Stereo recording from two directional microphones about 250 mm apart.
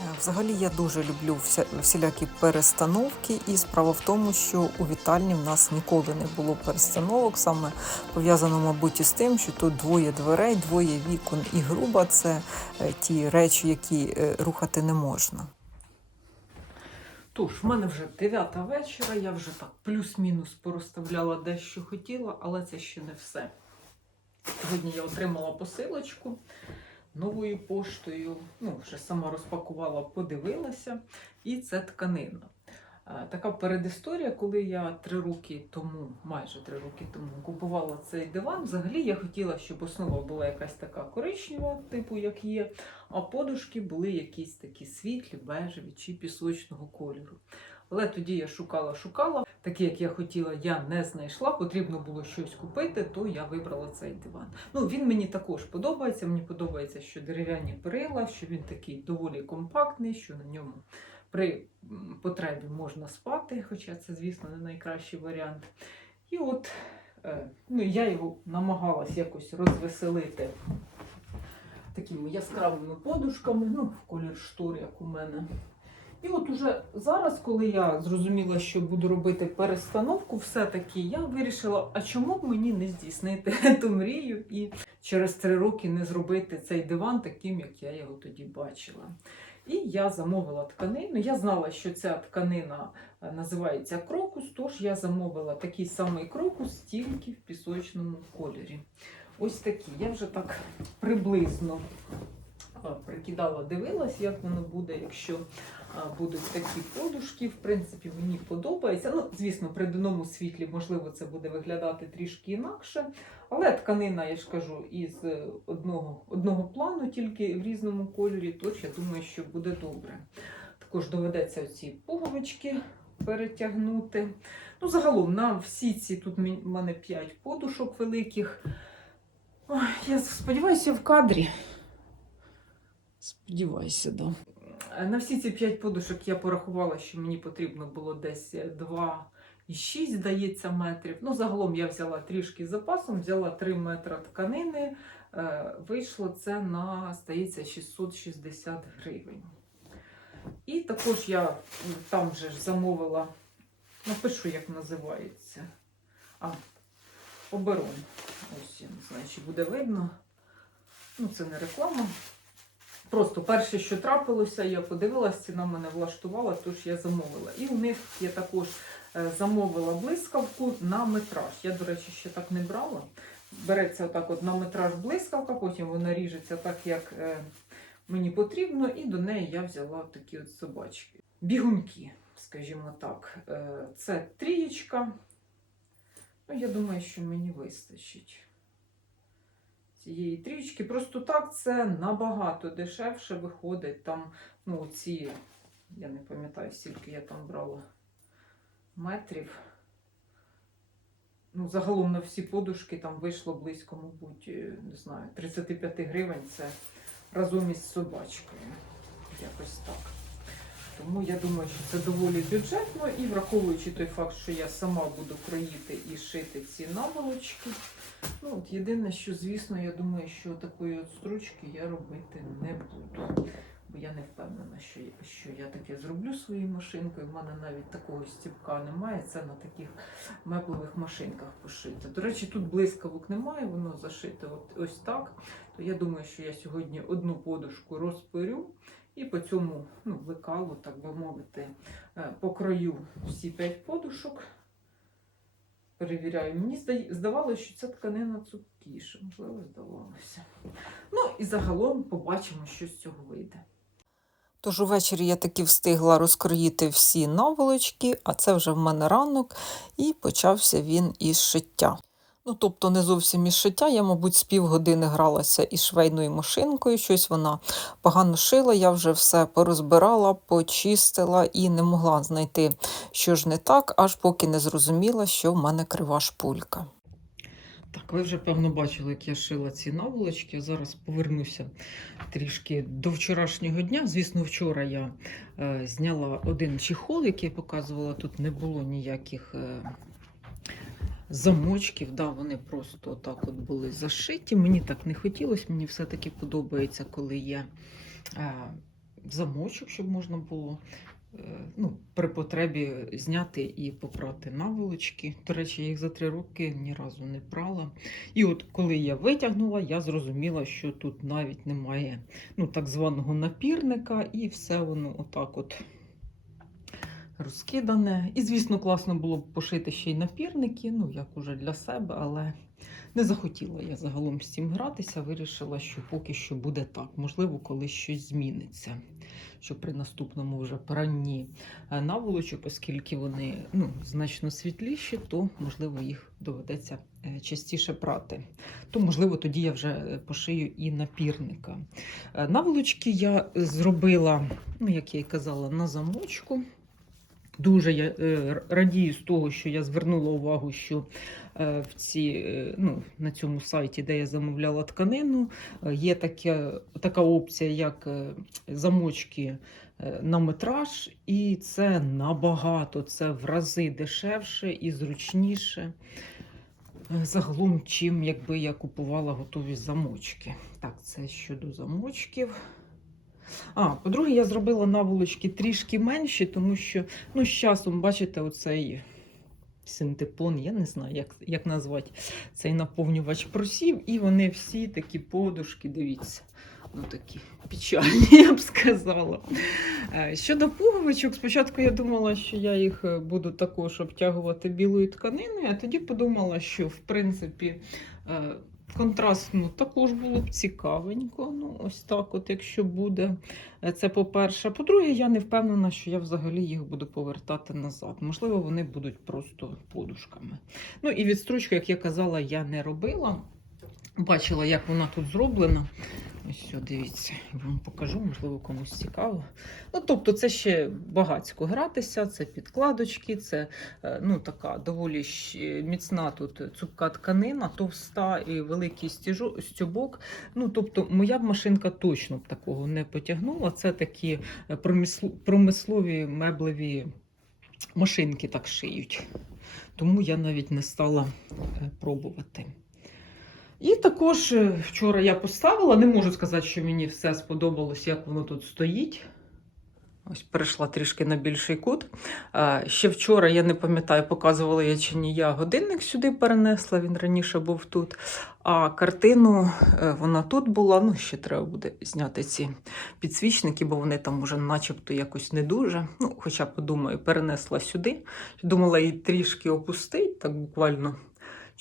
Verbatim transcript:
Взагалі я дуже люблю вся, всілякі перестановки, і справа в тому, що у вітальні в нас ніколи не було перестановок, саме пов'язано, мабуть, із тим, що тут двоє дверей, двоє вікон і груба – це ті речі, які рухати не можна. Тож, в мене вже дев'ята вечора, я вже так плюс-мінус порозставляла дещо хотіла, але це ще не все. Сьогодні я отримала посилочку новою поштою, ну, вже сама розпакувала, подивилася, і це тканина. Така передісторія, коли я три роки тому, майже три роки тому, купувала цей диван, взагалі я хотіла, щоб основа була якась така коричнева, типу як є, а подушки були якісь такі світлі, бежеві чи пісочного кольору. Але тоді я шукала-шукала, таке, як я хотіла, я не знайшла, потрібно було щось купити, то я вибрала цей диван. Ну, він мені також подобається, мені подобається, що дерев'яні перила, що він такий доволі компактний, що на ньому при потребі можна спати, хоча це, звісно, не найкращий варіант. І от, ну, я його намагалась якось розвеселити такими яскравими подушками, ну, в колір штор, як у мене. І от уже зараз, коли я зрозуміла, що буду робити перестановку, все-таки я вирішила, а чому б мені не здійснити ту мрію і через три роки не зробити цей диван таким, як я його тоді бачила. І я замовила тканину. Я знала, що ця тканина називається крокус, тож я замовила такий самий крокус, тільки в пісочному кольорі. Ось такий. Я вже так приблизно прикидала, дивилась, як воно буде, якщо будуть такі подушки. В принципі, мені подобається. Ну, звісно, при денному світлі, можливо, це буде виглядати трішки інакше. Але тканина, я ж кажу, із одного, одного плану, тільки в різному кольорі, тож я думаю, що буде добре. Також доведеться оці пуговички перетягнути. Ну, загалом, на всі ці, тут в мене п'ять подушок великих. Ой, я сподіваюся, в кадрі. Сподіваюся, да. На всі ці п'ять подушок я порахувала, що мені потрібно було десь два і шість, здається, метрів. Ну, загалом я взяла трішки з запасом, взяла три метри тканини, вийшло це на, здається, шістсот шістдесят гривень. І також я там же ж замовила, напишу, як називається, а, оберон. Ось, я не знаю, чи буде видно. Ну, це не реклама. Просто перше, що трапилося, я подивилася, ціна мене влаштувала, тож я замовила. І у них я також замовила блискавку на метраж. Я, до речі, ще так не брала. Береться отак от на метраж блискавка, потім вона ріжеться так, як мені потрібно, і до неї я взяла такі от собачки. Бігунки, скажімо так. Це трієчка. Ну, я думаю, що мені вистачить цієї трічки. Просто так це набагато дешевше виходить. Там, ну, ці, я не пам'ятаю, скільки я там брала метрів. Ну, загалом на всі подушки там вийшло близько, мабуть, не знаю, тридцять п'ять гривень. Це разом із собачкою. Якось так. Тому я думаю, що це доволі бюджетно. І враховуючи той факт, що я сама буду кроїти і шити ці наволочки. Ну, от єдине, що, звісно, я думаю, що такої от стручки я робити не буду. Бо я не впевнена, що я, що я таке зроблю своєю машинкою. У мене навіть такого стіпка немає. Це на таких меблевих машинках пошите. До речі, тут блискавок немає, воно зашите от, ось так. То я думаю, що я сьогодні одну подушку розперю. І по цьому, ну, лекалу, так би мовити, покрою всі п'ять подушок. Перевіряю. Мені здавалося, що ця тканина цупкіша. Можливо, здавалося. Ну і загалом побачимо, що з цього вийде. Тож увечері я таки встигла розкроїти всі наволочки, а це вже в мене ранок, і почався він із шиття. Ну, тобто не зовсім із шиття, я, мабуть, з півгодини гралася із швейною машинкою, щось вона погано шила, я вже все порозбирала, почистила і не могла знайти, що ж не так, аж поки не зрозуміла, що в мене крива шпулька. Так, ви вже, певно, бачили, як я шила ці наволочки. Я зараз повернуся трішки до вчорашнього дня. Звісно, вчора я е, зняла один чехол, який я показувала. Тут не було ніяких е, замочків. Да, вони просто так от були зашиті. Мені так не хотілося. Мені все-таки подобається, коли є е, замочок, щоб можна було ну, при потребі зняти і попрати наволочки. До речі, я їх за три роки ні разу не прала. І от коли я витягнула, я зрозуміла, що тут навіть немає ну, так званого напірника, і все воно отак от розкидане. І, звісно, класно було б пошити ще й напірники, ну, як уже для себе, але не захотіла я загалом з цим гратися, вирішила, що поки що буде так. Можливо, коли щось зміниться, що при наступному вже пранні наволочок, оскільки вони ну, значно світліші, то, можливо, їх доведеться частіше прати. То, можливо, тоді я вже пошию і напірника. Наволочки я зробила, ну, як я й казала, на замочку. Дуже я е, радію з того, що я звернула увагу, що е, в ці, е, ну, на цьому сайті, де я замовляла тканину, е, є таке, така опція, як е, замочки е, на метраж, і це набагато, це в рази дешевше і зручніше е, загалом, чим якби я купувала готові замочки. Так, це щодо замочків. А, по-друге, я зробила наволочки трішки менші, тому що, ну, з часом, бачите, оцей синтепон, я не знаю, як, як назвати цей наповнювач, просів, і вони всі такі подушки, дивіться, ну, такі печальні, я б сказала. Щодо пуговичок, спочатку я думала, що я їх буду також обтягувати білою тканиною, а тоді подумала, що, в принципі, контрастно також було б цікавенько. Ну, ось так от, якщо буде. Це по-перше. По-друге, я не впевнена, що я взагалі їх буду повертати назад. Можливо, вони будуть просто подушками. Ну, і відстрочку, як я казала, я не робила. Бачила, як вона тут зроблена. Ось все, дивіться, я вам покажу, можливо, комусь цікаво. Ну, тобто, це ще багацько гратися, це підкладочки, це, ну, така доволі міцна тут цупка тканина, товста і великий стюбок. Ну, тобто, моя б машинка точно б такого не потягнула. Це такі промислові меблеві машинки так шиють. Тому я навіть не стала пробувати. І також вчора я поставила, не можу сказати, що мені все сподобалось, як воно тут стоїть. Ось перейшла трішки на більший кут. Ще вчора, я не пам'ятаю, показувала я чи ні, я годинник сюди перенесла, він раніше був тут. А картину, вона тут була, ну ще треба буде зняти ці підсвічники, бо вони там уже начебто якось не дуже. Ну, хоча, подумаю, перенесла сюди. Думала її трішки опустити, так буквально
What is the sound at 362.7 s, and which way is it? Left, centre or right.
Speech, centre.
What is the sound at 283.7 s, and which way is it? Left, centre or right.
Speech, centre.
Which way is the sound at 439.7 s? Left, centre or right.
Centre.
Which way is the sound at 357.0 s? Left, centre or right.
Centre.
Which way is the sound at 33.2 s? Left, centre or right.
Centre.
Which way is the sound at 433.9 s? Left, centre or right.
Left.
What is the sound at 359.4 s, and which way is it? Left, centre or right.
Speech, left.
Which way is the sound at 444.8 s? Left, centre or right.
Left.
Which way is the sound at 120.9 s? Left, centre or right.
Centre.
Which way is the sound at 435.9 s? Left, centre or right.
Left.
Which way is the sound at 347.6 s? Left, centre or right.
Centre.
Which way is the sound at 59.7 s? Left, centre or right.
Centre.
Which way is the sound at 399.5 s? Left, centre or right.
Left.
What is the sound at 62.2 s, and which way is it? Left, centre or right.
Speech, centre.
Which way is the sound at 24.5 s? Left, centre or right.
Centre.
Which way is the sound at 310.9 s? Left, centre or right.
Left.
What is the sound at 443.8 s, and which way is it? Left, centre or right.
Speech, centre.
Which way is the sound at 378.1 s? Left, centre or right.
Centre.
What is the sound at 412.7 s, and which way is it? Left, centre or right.
Speech, left.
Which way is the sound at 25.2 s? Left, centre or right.
Centre.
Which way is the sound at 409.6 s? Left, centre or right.
Left.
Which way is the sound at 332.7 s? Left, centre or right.
Centre.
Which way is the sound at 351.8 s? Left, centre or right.
Centre.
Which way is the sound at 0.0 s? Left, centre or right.
Centre.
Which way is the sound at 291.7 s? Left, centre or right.
Centre.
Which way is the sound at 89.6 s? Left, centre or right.
Centre.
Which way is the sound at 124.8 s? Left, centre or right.
Centre.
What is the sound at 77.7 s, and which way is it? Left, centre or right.
Speech, right.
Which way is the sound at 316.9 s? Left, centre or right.
Centre.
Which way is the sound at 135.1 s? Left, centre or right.
Centre.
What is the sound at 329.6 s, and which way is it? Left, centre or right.
Speech, centre.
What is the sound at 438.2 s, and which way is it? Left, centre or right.
Speech, left.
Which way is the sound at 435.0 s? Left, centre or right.
Centre.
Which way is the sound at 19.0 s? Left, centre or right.
Centre.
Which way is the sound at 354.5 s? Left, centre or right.
Centre.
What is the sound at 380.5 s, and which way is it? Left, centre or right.
Speech, centre.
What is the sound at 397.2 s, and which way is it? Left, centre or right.
Speech, left.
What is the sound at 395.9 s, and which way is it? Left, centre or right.
Speech, centre.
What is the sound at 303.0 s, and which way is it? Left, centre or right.
Speech, centre.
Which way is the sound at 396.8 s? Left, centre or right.
Left.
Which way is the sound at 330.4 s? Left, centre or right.
Centre.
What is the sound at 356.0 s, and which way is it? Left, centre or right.
Speech, left.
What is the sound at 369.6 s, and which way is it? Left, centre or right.
Speech, centre.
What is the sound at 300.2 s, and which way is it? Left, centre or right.
Speech, centre.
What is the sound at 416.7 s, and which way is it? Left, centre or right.
Speech, centre.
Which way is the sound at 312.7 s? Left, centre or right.
Centre.